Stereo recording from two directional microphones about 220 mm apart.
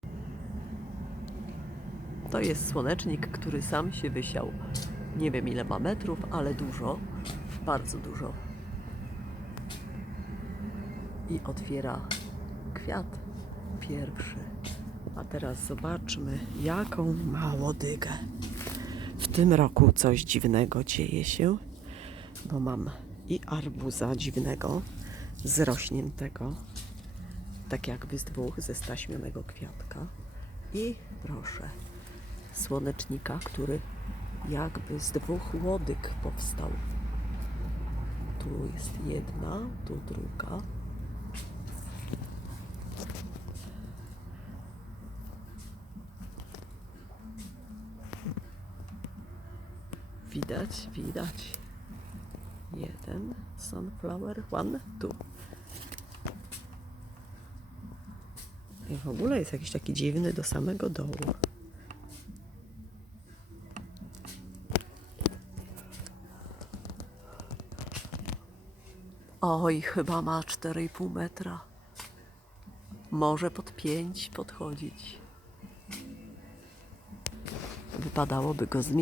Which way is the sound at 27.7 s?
5° left (ahead or behind).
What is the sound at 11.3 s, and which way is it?
A woman's voice, 10° left (ahead or behind).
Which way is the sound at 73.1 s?
Centre (ahead or behind).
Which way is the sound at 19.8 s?
35° right (ahead or behind).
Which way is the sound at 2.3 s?
5° left (ahead or behind).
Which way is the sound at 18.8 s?
25° right (ahead or behind).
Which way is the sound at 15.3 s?
10° left (ahead or behind).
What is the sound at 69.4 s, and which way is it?
Speech, centre (ahead or behind).